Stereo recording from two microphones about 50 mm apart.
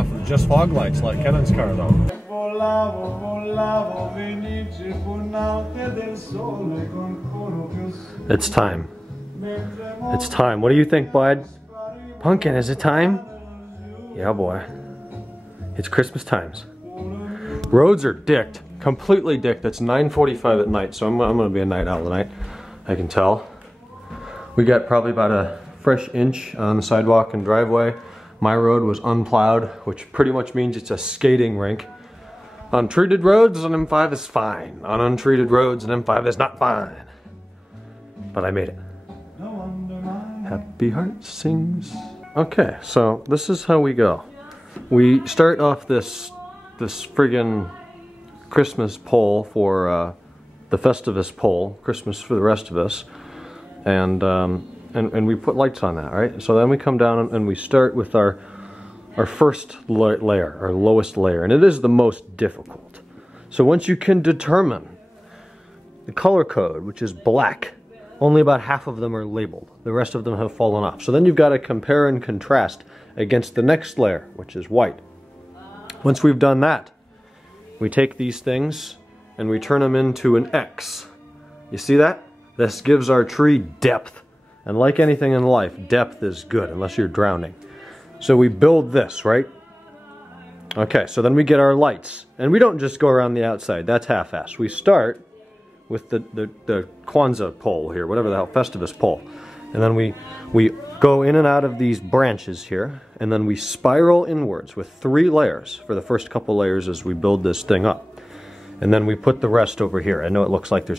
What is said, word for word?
Just fog lights like Kennan's car though. Volavo, volavo, Venice, punate del sole con coro più. It's time. It's time. What do you think, bud? Pumpkin, is it time? Yeah, boy. It's Christmas times. Roads are dicked. Completely dicked. It's nine forty-five at night, so I'm, I'm gonna be a night owl tonight. I can tell. We got probably about a fresh inch on the sidewalk and driveway. My road was unplowed, which pretty much means it's a skating rink. On treated roads, an M five is fine. On untreated roads, an M five is not fine. But I made it. Happy Heart sings. Okay, so this is how we go. We start off this this friggin' Christmas pole for uh, the Festivus pole, Christmas for the rest of us, and um, and and we put lights on that, right? So then we come down and we start with our our first layer, our lowest layer, and it is the most difficult. So once you can determine the color code, which is black, only about half of them are labeled. The rest of them have fallen off. So then you've got to compare and contrast against the next layer, which is white. Once we've done that, we take these things and we turn them into an X. You see that? This gives our tree depth. And like anything in life, depth is good unless you're drowning. So we build this, right? Okay, so then we get our lights. And we don't just go around the outside. That's half-assed. We start with the, the, the Kwanzaa pole here, whatever the hell, Festivus pole. And then we, we go in and out of these branches here, and then we spiral inwards with three layers for the first couple layers as we build this thing up. And then we put the rest over here. I know it looks like there's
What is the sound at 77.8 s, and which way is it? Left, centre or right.
Speech, right.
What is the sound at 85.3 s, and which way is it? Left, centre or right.
Speech, centre.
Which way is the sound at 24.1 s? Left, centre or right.
Centre.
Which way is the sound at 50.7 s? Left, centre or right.
Centre.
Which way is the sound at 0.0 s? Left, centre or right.
Centre.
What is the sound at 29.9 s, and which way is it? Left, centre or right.
Speech, right.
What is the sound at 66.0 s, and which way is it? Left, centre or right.
Speech, centre.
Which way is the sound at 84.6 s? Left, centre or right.
Left.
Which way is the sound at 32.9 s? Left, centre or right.
Centre.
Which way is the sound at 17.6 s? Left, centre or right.
Centre.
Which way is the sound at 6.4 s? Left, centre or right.
Right.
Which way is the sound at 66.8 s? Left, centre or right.
Centre.